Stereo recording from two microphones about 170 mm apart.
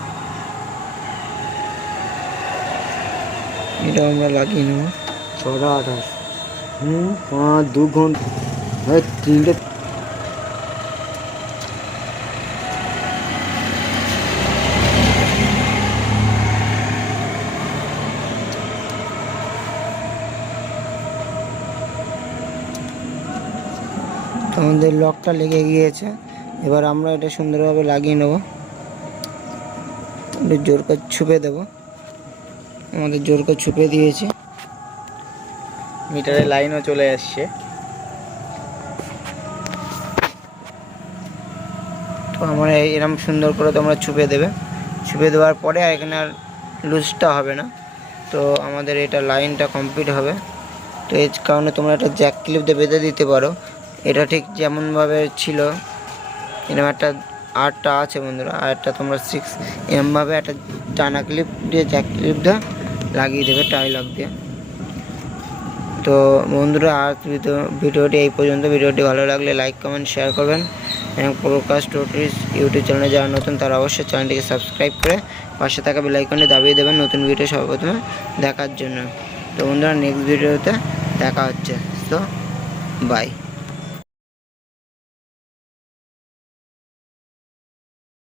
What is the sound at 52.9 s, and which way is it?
Speech, 25° right (ahead or behind).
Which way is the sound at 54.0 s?
15° right (ahead or behind).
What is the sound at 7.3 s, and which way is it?
Speech, 25° left (ahead or behind).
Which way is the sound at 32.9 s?
60° right (ahead or behind).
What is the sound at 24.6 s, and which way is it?
Speech, 90° right.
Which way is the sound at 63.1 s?
10° right (ahead or behind).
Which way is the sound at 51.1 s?
35° right (ahead or behind).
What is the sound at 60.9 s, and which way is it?
Speech, 30° right (ahead or behind).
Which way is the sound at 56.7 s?
Centre (ahead or behind).